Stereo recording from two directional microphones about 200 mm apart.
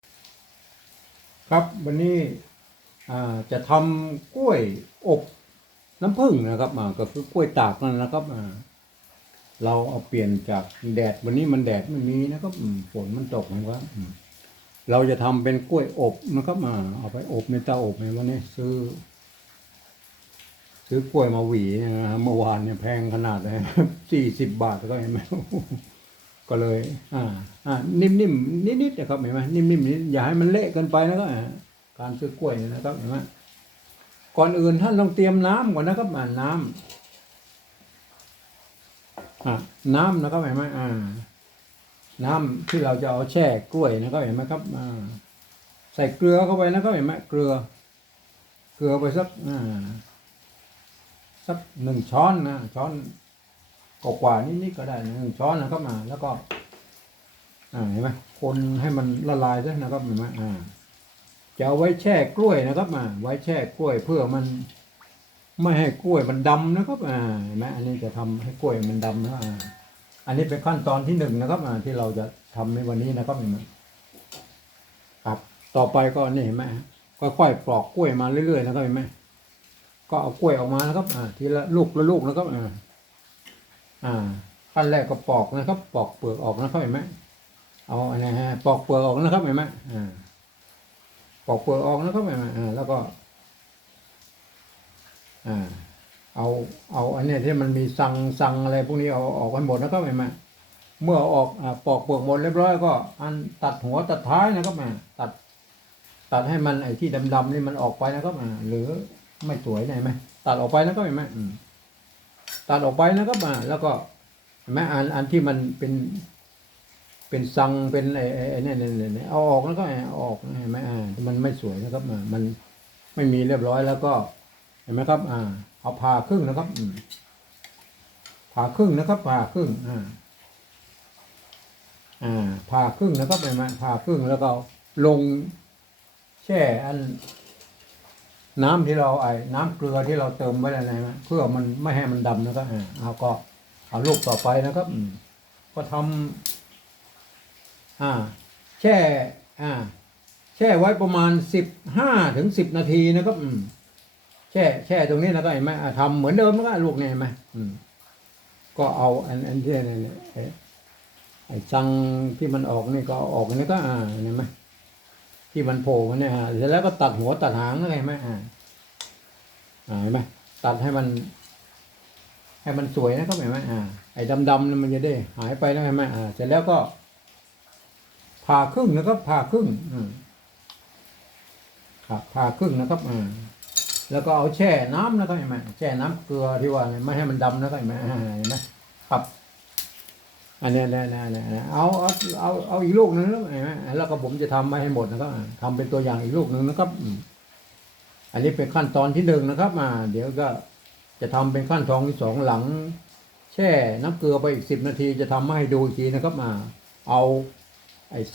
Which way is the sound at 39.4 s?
30° right (ahead or behind).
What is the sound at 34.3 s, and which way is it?
Speech, 30° right (ahead or behind).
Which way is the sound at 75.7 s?
35° right (ahead or behind).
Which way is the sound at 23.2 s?
35° right (ahead or behind).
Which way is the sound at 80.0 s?
25° right (ahead or behind).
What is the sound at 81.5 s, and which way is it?
Speech, 20° right (ahead or behind).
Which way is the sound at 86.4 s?
30° right (ahead or behind).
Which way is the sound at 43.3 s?
30° right (ahead or behind).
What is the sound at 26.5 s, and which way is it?
Speech, 30° right (ahead or behind).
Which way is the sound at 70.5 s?
10° right (ahead or behind).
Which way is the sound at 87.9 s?
25° right (ahead or behind).